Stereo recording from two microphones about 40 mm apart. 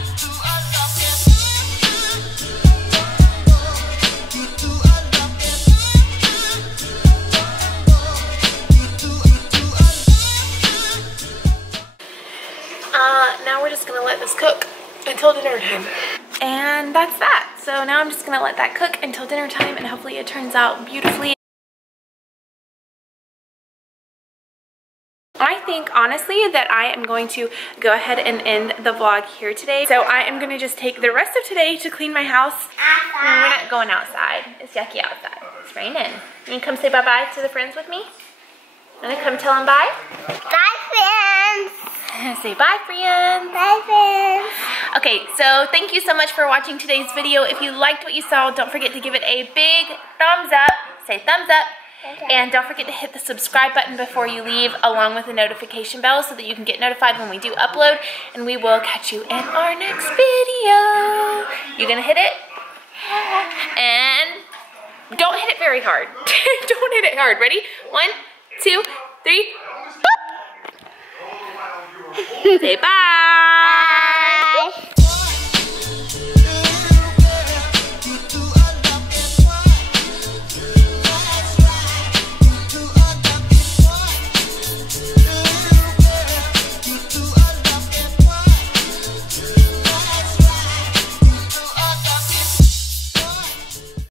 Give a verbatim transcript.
Now we're just gonna let this cook until dinner time. And that's that. So now I'm just gonna let that cook until dinner time, and hopefully it turns out beautifully. I think honestly that I am going to go ahead and end the vlog here today. So I am gonna just take the rest of today to clean my house. No, we're not going outside. It's yucky outside. It's raining. You can come say bye-bye to the friends with me? Wanna come tell them bye? Bye, friends. Say bye, friends. Bye, friends. Okay, so thank you so much for watching today's video. If you liked what you saw, don't forget to give it a big thumbs up. Say thumbs up. Okay. And don't forget to hit the subscribe button before you leave, along with the notification bell, so that you can get notified when we do upload. And we will catch you in our next video. You gonna hit it? And don't hit it very hard. Don't hit it hard. Ready? One, two, three. Say bye. Bye.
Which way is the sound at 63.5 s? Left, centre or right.
Centre.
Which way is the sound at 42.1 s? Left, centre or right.
Left.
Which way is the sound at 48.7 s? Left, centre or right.
Centre.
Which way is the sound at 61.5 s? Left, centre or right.
Centre.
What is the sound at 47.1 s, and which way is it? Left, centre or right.
A woman's voice, left.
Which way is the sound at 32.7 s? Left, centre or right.
Right.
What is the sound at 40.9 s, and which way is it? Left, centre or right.
A child's voice, right.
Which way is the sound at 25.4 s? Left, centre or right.
Centre.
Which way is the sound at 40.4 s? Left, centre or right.
Right.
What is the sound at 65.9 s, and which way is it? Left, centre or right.
A woman's voice, centre.